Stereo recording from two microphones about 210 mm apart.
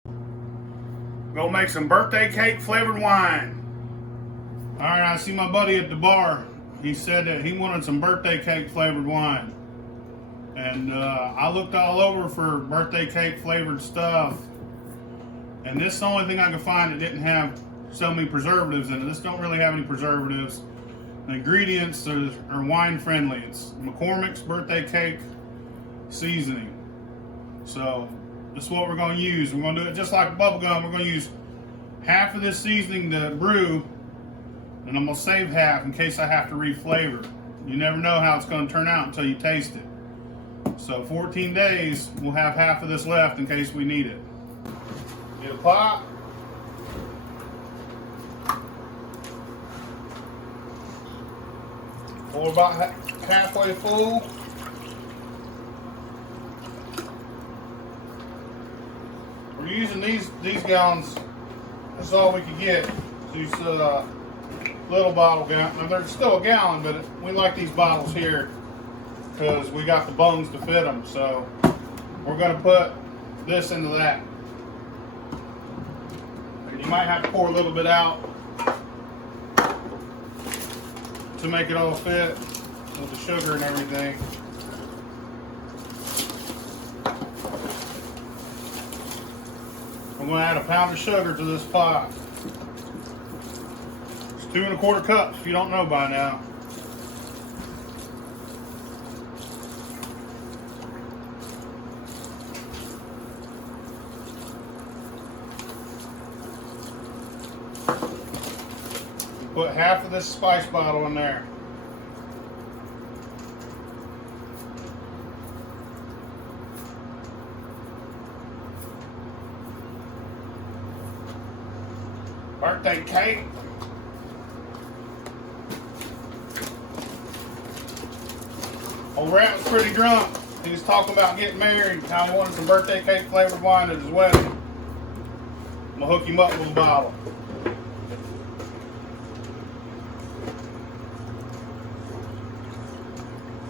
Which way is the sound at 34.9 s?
40° left (ahead or behind).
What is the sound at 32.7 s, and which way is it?
Speech, 40° left (ahead or behind).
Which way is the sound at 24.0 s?
40° left (ahead or behind).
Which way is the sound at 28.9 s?
40° left (ahead or behind).